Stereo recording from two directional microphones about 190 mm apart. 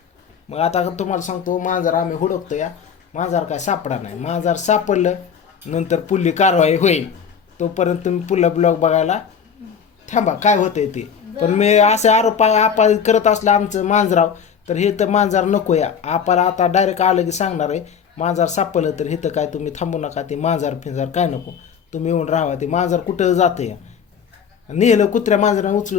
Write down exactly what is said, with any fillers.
मग आता तुम्हाला सांगतो, मांजर आम्ही हुडकतो या, मांजर काय सापडा नाही. मांजर सापडलं नंतर पुढली कारवाई होईल. तोपर्यंत तुम्ही पुढला ब्लॉग बघायला थांबा, काय होतंय ते. पण मी असे आरोप आपा करत असलं आमचं मांजराव, तर हे तर मांजर नको या. आपल्याला आता डायरेक्ट आलं की सांगणार आहे, मांजर सापडलं तर इथं काय तुम्ही थांबू नका. ते मांजर फिंजर काय नको, तुम्ही येऊन राहावा. ते मांजर कुठं जातं या, नेलं कुत्र्या मांजरानं उचलून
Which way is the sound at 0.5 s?
35° left (ahead or behind).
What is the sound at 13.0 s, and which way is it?
Speech, 35° left (ahead or behind).